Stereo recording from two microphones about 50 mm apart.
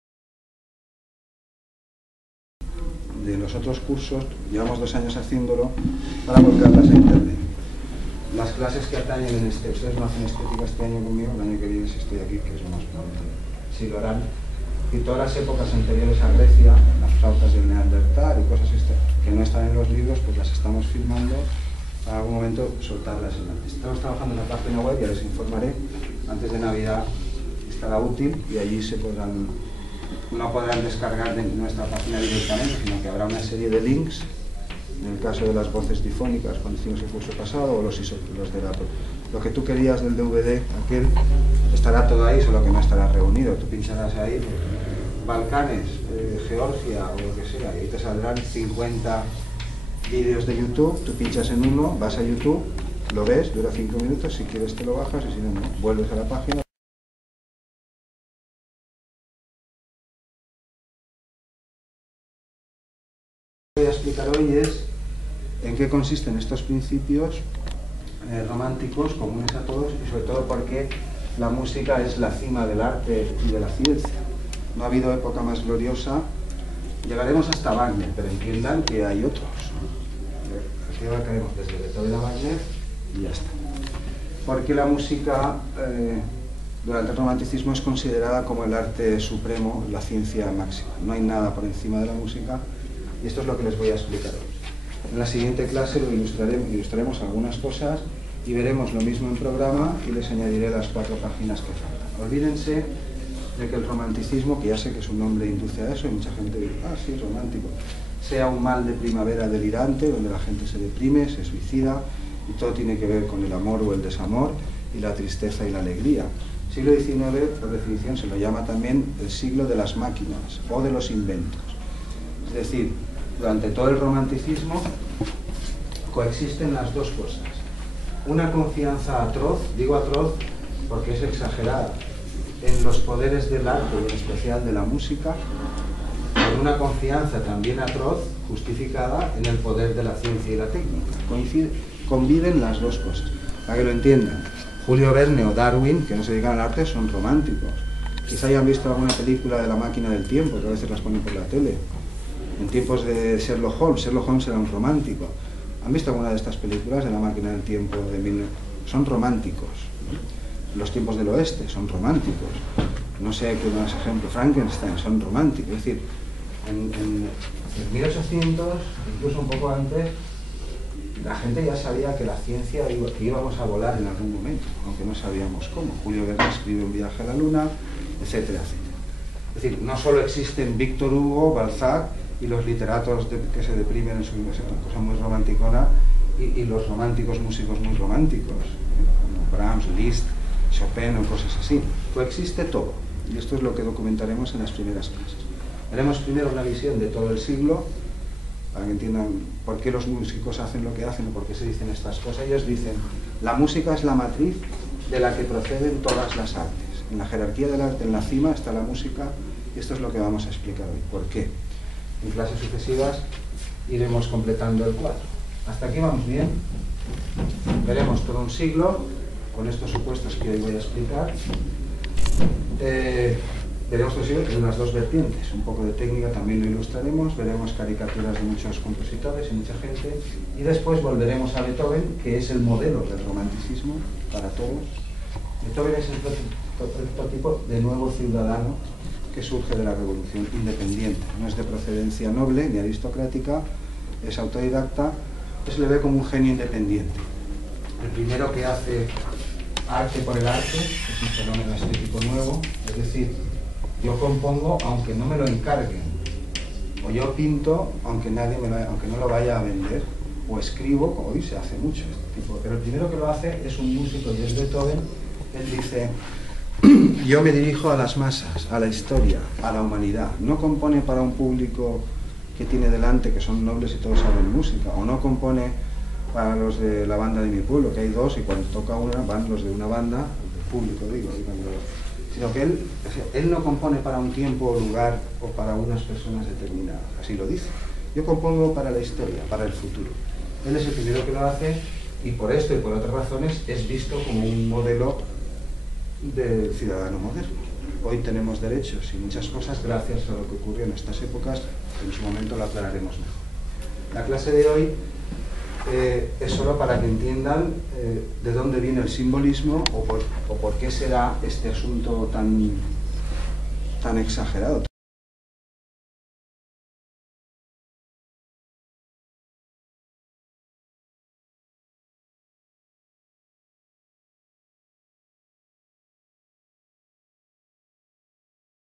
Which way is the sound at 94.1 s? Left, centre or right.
Centre.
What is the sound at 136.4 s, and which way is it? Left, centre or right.
A man's voice, centre.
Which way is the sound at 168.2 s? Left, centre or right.
Centre.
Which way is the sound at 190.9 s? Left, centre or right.
Centre.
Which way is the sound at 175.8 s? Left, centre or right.
Centre.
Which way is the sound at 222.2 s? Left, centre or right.
Centre.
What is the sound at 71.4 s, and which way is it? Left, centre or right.
A man's voice, centre.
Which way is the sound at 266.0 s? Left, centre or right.
Centre.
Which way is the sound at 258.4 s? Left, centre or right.
Centre.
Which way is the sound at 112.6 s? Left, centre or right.
Centre.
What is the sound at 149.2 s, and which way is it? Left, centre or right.
A man's voice, centre.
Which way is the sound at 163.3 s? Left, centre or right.
Centre.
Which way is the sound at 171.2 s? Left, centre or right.
Centre.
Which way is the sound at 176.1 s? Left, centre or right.
Centre.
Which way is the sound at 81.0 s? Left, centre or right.
Centre.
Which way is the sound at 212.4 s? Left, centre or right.
Centre.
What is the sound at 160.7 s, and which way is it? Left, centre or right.
A man's voice, centre.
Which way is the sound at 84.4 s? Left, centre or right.
Centre.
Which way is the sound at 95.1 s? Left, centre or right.
Centre.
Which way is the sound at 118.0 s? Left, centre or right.
Centre.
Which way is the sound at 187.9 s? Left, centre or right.
Centre.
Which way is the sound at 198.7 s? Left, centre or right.
Centre.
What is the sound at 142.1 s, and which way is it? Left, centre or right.
A man's voice, centre.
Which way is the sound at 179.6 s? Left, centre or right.
Centre.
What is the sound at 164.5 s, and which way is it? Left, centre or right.
Speech, centre.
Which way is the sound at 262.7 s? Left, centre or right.
Centre.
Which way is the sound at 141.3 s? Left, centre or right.
Centre.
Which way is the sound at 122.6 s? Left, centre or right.
Centre.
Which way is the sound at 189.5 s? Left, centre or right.
Centre.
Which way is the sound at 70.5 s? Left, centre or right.
Centre.